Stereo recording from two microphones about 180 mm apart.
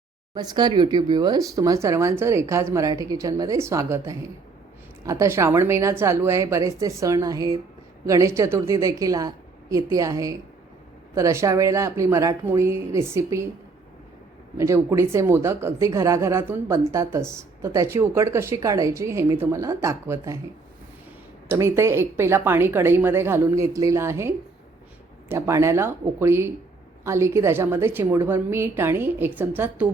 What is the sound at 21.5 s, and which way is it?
A woman's voice, 15° right (ahead or behind).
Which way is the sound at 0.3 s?
25° right (ahead or behind).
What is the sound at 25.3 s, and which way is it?
A woman's voice, 15° right (ahead or behind).